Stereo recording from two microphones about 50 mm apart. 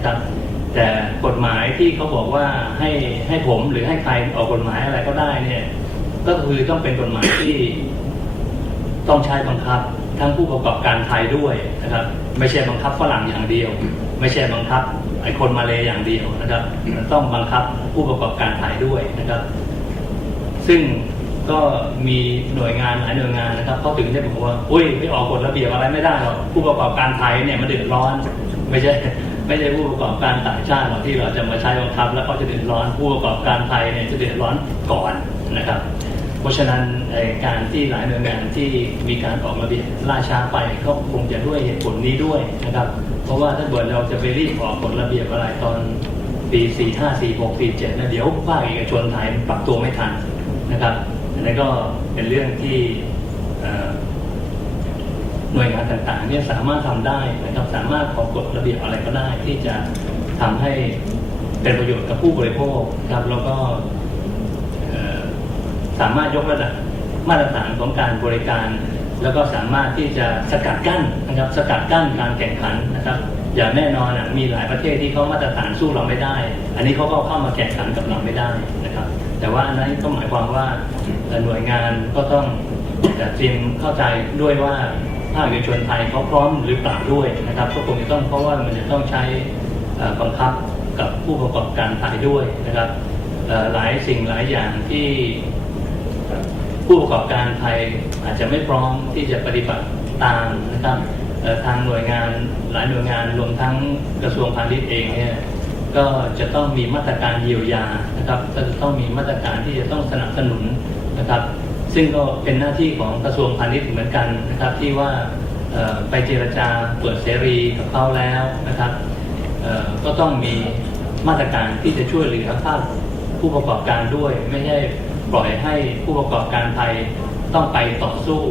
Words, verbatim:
ครับแต่กฎหมายที่เขาบอกว่าให้ให้ผมหรือให้ใครออกกฎหมายอะไรก็ได้เนี่ยก็คือต้องเป็นกฎหมายที่ต้องใช้บังคับทั้งผู้ประกอบการไทยด้วยนะครับไม่ใช่บังคับฝรั่งอย่างเดียวไม่ใช่บังคับไอ้คนมาเลอย่างเดียวนะครับมันต้องบังคับผู้ประกอบการไทยด้วยนะครับซึ่งก็มีหน่วยงานหลายหน่วยงานนะครับเขาถึงได้บอกว่าอุ้ยไม่ออกกฎระเบียบอะไรไม่ได้หรอกผู้ประกอบการไทยเนี่ยมันเดือดร้อนไม่ใช่ไม่ใช่ผู้ประกอบการต่างชาติหรอกที่เราจะมาใช้บังคับแล้วเขาจะเดือดร้อนผู้ประกอบการไทยเนี่ยจะเดือดร้อนก่อนนะครับเพราะฉะนั้นการที่หลายหน่วยงานที่มีการออกระเบียบล่าช้าไปก็คงจะด้วยเหตุผลนี้ด้วยนะครับเพราะว่าถ้าเกิดเราจะไปรีบออกกฎระเบียบอะไรตอนปีสี่ห้า สี่หก สี่เจ็ดนะเดี๋ยวภาคเอกชนไทยปรับตัวไม่ทันนะครับอันนี้ก็เป็นเรื่องที่หน่วยงานต่างๆเนี่ยสามารถทำได้นะครับสามารถออกกฎระเบียบอะไรก็ได้ที่จะทำให้เป็นประโยชน์กับผู้บริโภคครับแล้วก็สามารถยกระดับมาตรฐานของการบริการแล้วก็สามารถที่จะสกัดกั้นนะครับสกัดกั้นการแข่งขันนะครับอย่างแน่นอนมีหลายประเทศที่เขามาตรฐานสู้เราไม่ได้อันนี้เขาก็เข้ามาแข่งขันกับเราไม่ได้นะครับแต่ว่าอันนั้นก็หมายความว่าหน่วยงานก็ต้องจะเตรียมเข้าใจด้วยว่าภาคเอกชนไทยเขาพร้อมหรือเปล่าด้วยนะครับก็คงจะต้องเพราะว่ามันจะต้องใช้บังคับกับผู้ประกอบการไทยด้วยนะครับหลายสิ่งหลายอย่างที่ผู้ประกอบการไทยอาจจะไม่พร้อมที่จะปฏิบัติตามนะครับทางหน่วยงานหลายหน่วยงานรวมทั้งกระทรวงพาณิชย์เองเนี่ยก็จะต้องมีมาตรการเยียวยานะครับก็จะต้องมีมาตรการที่จะต้องสนับสนุนนะครับซึ่งก็เป็นหน้าที่ของกระทรวงพาณิชย์เหมือนกันนะครับที่ว่าไปเจรจาเปิดเสรีกับเขาแล้วนะครับก็ต้องมีมาตรการที่จะช่วยเหลือภาคผู้ประกอบการด้วยไม่ใช่ปล่อยให้ผู้ประกอบการไทยต้องไปต่อสู้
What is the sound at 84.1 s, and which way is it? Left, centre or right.
A man's voice, centre.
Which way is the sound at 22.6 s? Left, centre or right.
Centre.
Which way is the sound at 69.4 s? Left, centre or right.
Right.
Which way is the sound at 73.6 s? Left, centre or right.
Centre.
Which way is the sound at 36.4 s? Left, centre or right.
Right.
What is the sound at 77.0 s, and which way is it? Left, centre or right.
A man's voice, centre.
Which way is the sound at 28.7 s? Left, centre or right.
Right.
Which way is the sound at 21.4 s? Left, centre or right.
Right.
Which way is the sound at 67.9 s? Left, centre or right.
Centre.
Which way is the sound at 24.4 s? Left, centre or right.
Centre.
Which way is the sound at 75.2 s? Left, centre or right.
Centre.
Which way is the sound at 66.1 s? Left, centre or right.
Centre.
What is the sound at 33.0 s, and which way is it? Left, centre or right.
A man's voice, centre.